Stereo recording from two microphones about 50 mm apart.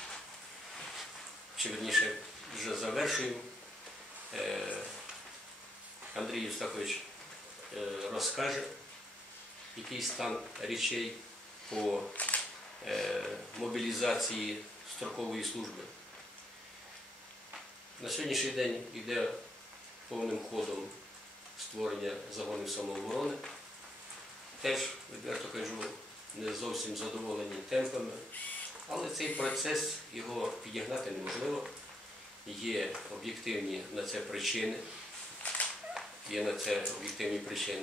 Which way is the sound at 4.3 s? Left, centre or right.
Centre.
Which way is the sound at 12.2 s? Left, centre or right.
Left.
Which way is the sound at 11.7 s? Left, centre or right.
Centre.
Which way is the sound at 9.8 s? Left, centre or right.
Centre.